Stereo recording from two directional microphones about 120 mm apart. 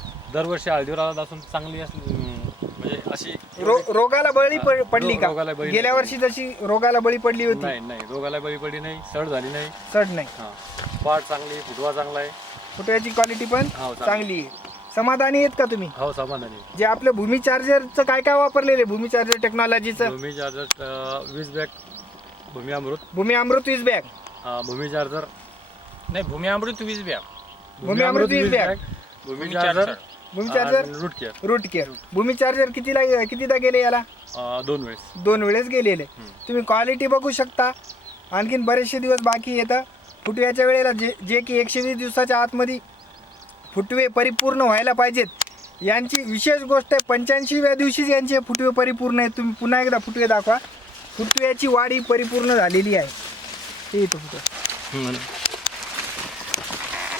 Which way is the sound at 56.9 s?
10° right (ahead or behind).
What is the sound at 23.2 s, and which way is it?
Speech, 15° left (ahead or behind).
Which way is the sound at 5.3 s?
5° right (ahead or behind).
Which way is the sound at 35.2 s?
15° left (ahead or behind).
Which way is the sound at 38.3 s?
20° left (ahead or behind).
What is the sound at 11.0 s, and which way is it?
Speech, 25° right (ahead or behind).